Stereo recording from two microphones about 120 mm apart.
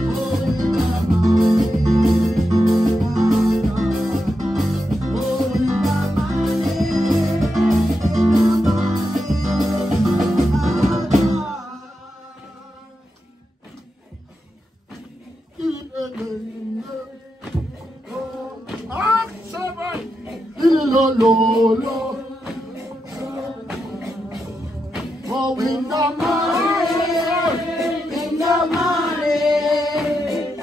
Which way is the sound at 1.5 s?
30° right (ahead or behind).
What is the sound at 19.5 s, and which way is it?
Music, 20° right (ahead or behind).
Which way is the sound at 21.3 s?
5° right (ahead or behind).